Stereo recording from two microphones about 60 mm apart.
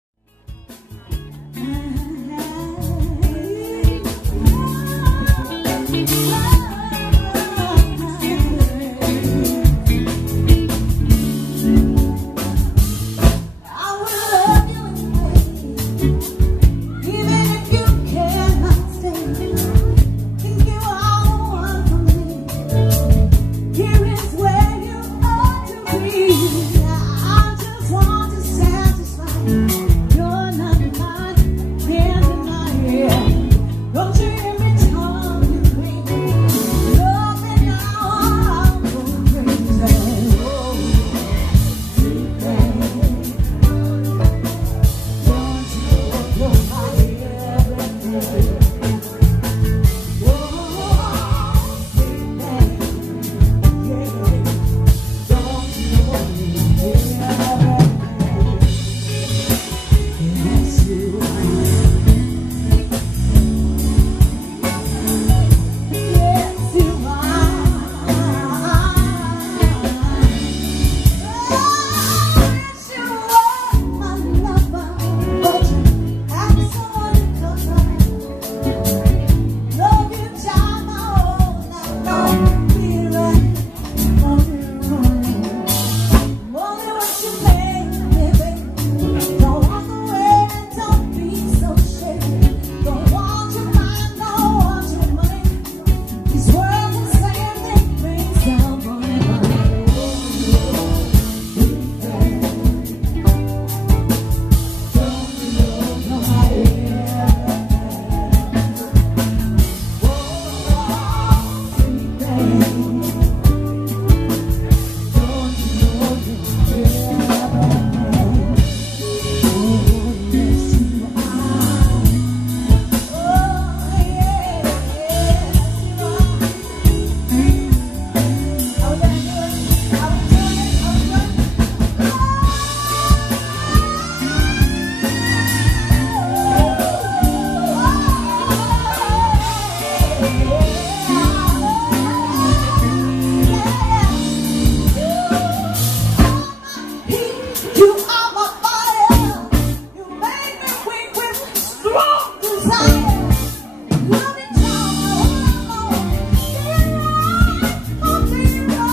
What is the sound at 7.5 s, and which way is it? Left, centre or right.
Music, left.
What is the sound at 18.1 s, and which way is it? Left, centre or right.
Music, right.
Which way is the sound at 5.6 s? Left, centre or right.
Centre.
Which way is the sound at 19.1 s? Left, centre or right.
Centre.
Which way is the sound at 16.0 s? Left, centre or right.
Left.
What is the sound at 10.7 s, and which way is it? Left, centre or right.
Music, centre.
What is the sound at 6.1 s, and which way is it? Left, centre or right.
Music, left.